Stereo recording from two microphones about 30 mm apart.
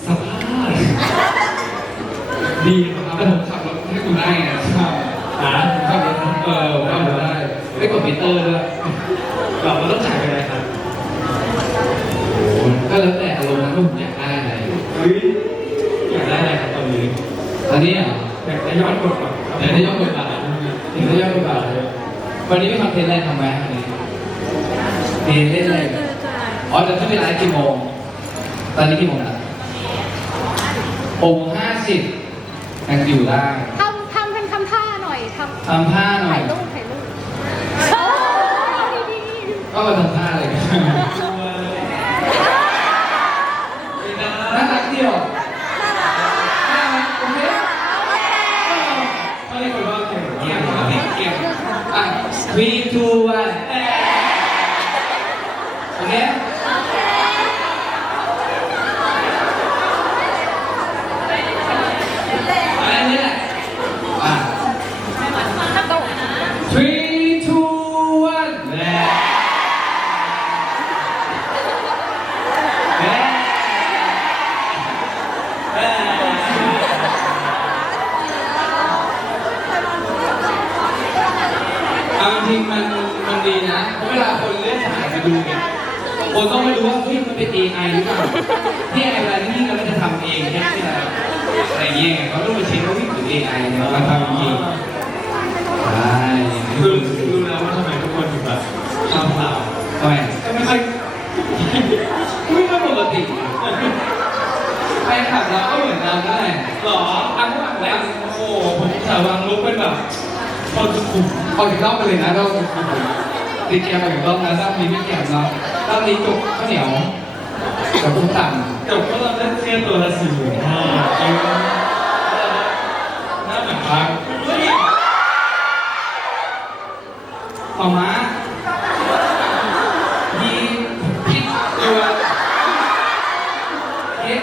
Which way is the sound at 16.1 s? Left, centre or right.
Centre.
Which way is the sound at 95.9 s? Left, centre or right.
Centre.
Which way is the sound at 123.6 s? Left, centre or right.
Centre.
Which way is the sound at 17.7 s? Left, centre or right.
Centre.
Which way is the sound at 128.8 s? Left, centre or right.
Centre.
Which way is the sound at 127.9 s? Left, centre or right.
Centre.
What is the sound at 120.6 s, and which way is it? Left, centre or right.
Choir, centre.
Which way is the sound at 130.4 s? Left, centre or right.
Centre.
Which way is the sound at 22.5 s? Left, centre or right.
Centre.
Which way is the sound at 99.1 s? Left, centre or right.
Centre.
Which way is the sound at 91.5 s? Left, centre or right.
Centre.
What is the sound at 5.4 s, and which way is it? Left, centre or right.
Chatter, centre.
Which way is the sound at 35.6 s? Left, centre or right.
Centre.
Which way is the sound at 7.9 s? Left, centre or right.
Centre.